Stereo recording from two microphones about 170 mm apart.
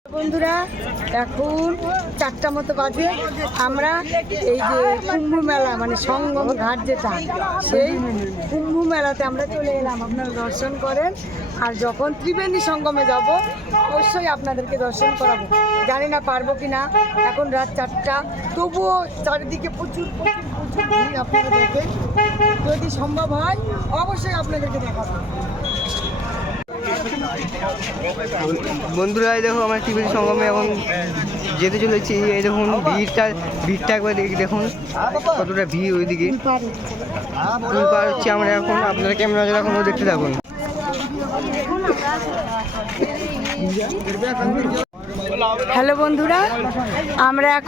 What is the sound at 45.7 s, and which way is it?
Speech, 5° right (ahead or behind).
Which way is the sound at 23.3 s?
5° right (ahead or behind).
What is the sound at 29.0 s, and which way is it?
Speech, centre (ahead or behind).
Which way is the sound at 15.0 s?
60° left (ahead or behind).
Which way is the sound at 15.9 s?
15° right (ahead or behind).